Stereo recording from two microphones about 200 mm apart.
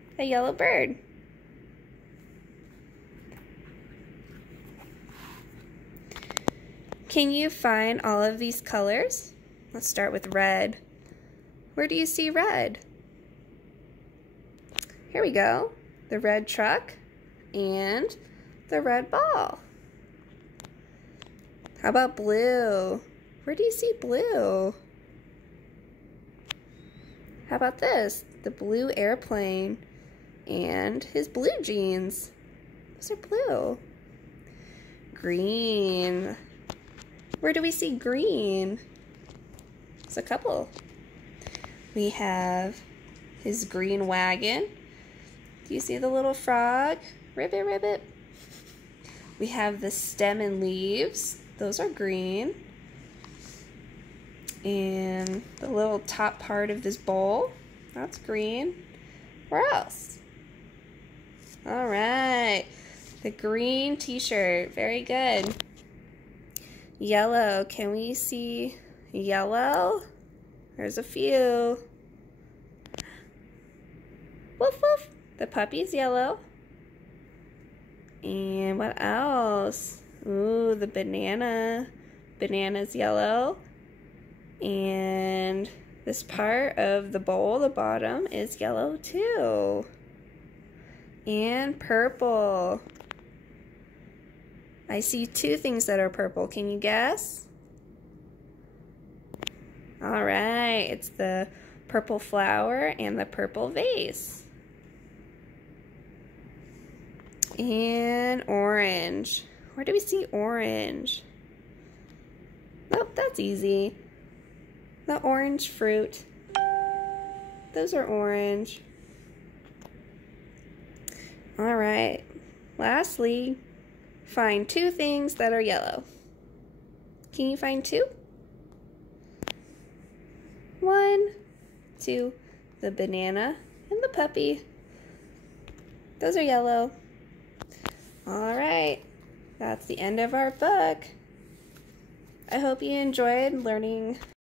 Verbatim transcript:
A yellow bird. Can you find all of these colors? Let's start with red. Where do you see red? Here we go. The red truck and the red ball. How about blue? Where do you see blue? How about this? The blue airplane and his blue jeans. Those are blue. Green. Where do we see green? There's a couple. We have his green wagon. Do you see the little frog? Ribbit, ribbit. We have the stem and leaves. Those are green. And the little top part of this bowl, that's green. Where else? All right, the green t-shirt, very good. Yellow, can we see yellow? There's a few. Woof woof, the puppy's yellow. And what else? Ooh, the banana. Banana's yellow. And this part of the bowl, the bottom, is yellow too. And purple. I see two things that are purple. Can you guess? All right, it's the purple flower and the purple vase. And orange. Where do we see orange? Nope, that's easy. The orange fruit. Those are orange. All right. Lastly, find two things that are yellow. Can you find two? One, two, the banana and the puppy. Those are yellow. All right. That's the end of our book. I hope you enjoyed learning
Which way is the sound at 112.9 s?
30° left (ahead or behind).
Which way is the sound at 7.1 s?
10° left (ahead or behind).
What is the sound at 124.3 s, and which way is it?
A woman's voice, 10° left (ahead or behind).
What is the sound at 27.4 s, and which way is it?
Speech, 15° left (ahead or behind).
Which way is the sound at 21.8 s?
15° left (ahead or behind).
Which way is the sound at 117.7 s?
30° left (ahead or behind).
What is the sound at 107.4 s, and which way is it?
Speech, 15° left (ahead or behind).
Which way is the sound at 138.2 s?
30° left (ahead or behind).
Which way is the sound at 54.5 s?
Centre (ahead or behind).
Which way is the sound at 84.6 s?
10° left (ahead or behind).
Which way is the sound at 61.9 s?
Centre (ahead or behind).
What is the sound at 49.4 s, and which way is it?
Speech, centre (ahead or behind).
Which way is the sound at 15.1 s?
15° left (ahead or behind).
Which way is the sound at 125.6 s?
35° left (ahead or behind).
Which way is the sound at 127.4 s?
10° left (ahead or behind).